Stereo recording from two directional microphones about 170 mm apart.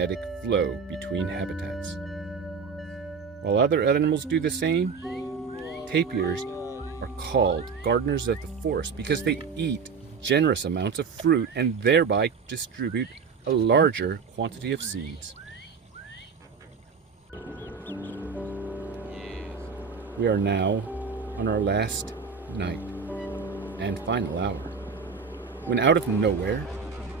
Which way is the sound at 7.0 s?
85° right.